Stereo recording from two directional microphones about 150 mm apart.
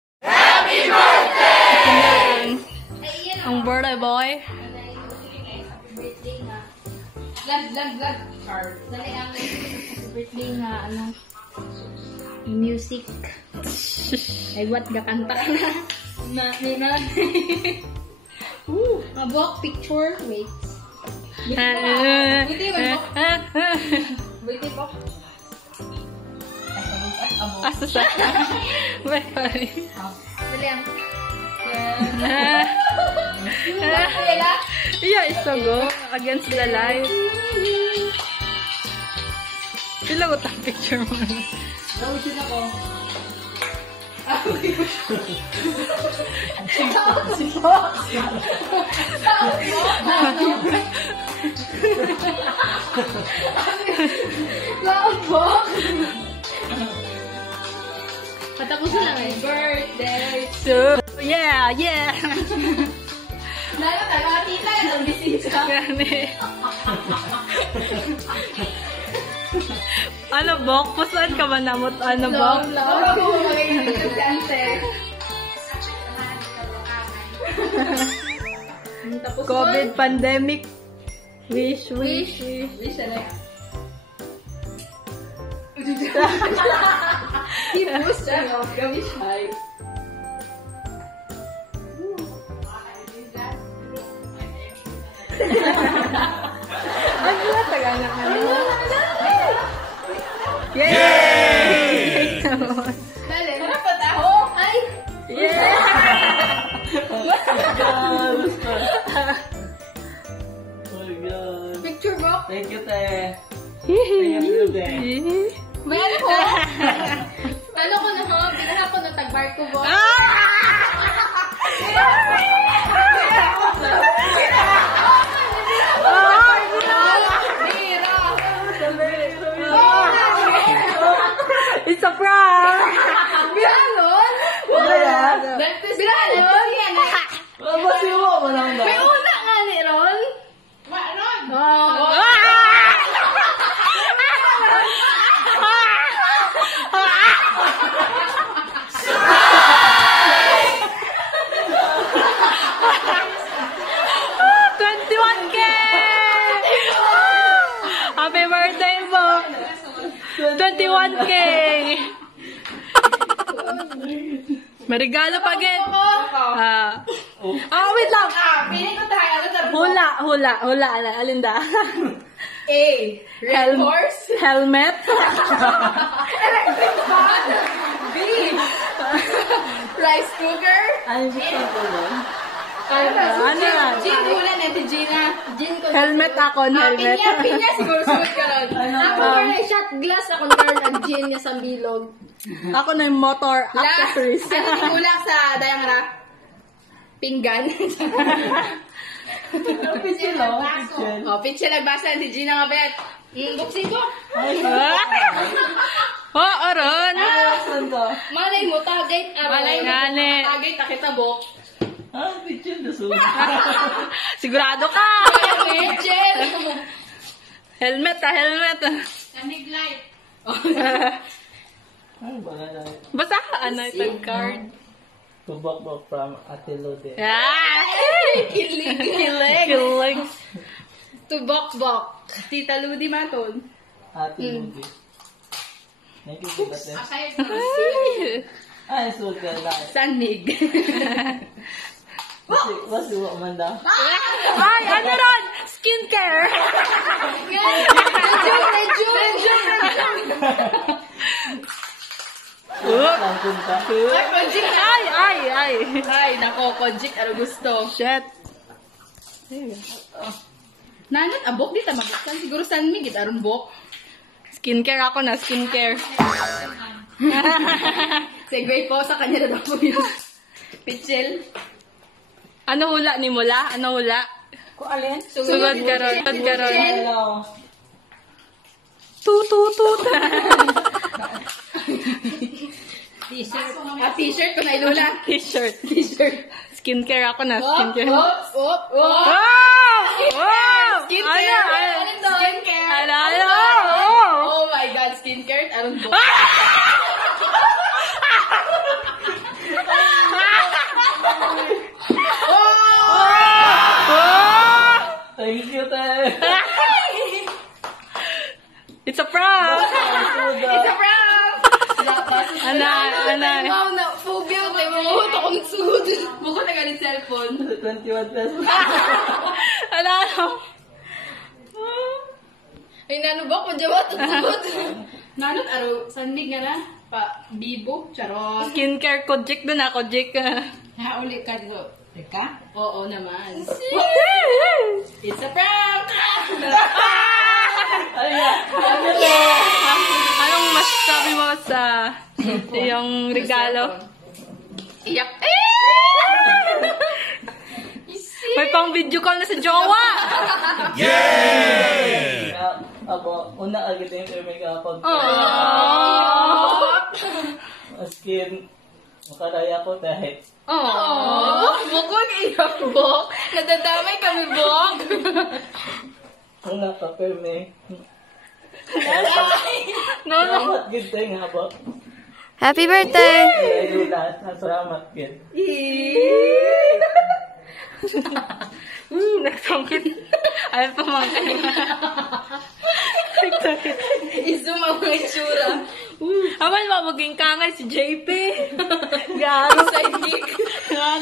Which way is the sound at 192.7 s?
20° left (ahead or behind).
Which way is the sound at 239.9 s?
50° left (ahead or behind).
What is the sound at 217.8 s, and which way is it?
A woman's voice, 5° right (ahead or behind).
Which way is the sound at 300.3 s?
5° right (ahead or behind).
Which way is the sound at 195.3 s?
90° left.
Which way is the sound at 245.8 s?
30° right (ahead or behind).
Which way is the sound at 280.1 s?
20° right (ahead or behind).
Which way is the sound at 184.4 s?
50° left (ahead or behind).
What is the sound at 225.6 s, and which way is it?
A man's voice, 15° right (ahead or behind).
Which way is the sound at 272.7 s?
20° right (ahead or behind).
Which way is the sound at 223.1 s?
5° right (ahead or behind).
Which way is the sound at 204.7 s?
10° right (ahead or behind).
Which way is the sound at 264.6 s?
15° right (ahead or behind).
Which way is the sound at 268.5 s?
55° left (ahead or behind).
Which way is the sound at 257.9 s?
10° right (ahead or behind).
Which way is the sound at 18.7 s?
55° left (ahead or behind).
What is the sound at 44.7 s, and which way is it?
Speech, centre (ahead or behind).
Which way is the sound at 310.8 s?
55° left (ahead or behind).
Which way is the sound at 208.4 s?
60° right (ahead or behind).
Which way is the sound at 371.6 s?
10° right (ahead or behind).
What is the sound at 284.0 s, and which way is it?
A woman's voice, 65° left (ahead or behind).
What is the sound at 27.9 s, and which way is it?
Speech, 55° left (ahead or behind).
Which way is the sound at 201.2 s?
70° left (ahead or behind).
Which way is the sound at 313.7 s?
30° right (ahead or behind).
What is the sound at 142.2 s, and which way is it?
Snicker, 5° right (ahead or behind).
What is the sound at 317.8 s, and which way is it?
Speech, 20° right (ahead or behind).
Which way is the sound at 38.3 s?
50° left (ahead or behind).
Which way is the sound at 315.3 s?
45° right (ahead or behind).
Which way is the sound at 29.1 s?
5° right (ahead or behind).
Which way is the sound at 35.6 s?
Centre (ahead or behind).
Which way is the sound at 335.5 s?
40° left (ahead or behind).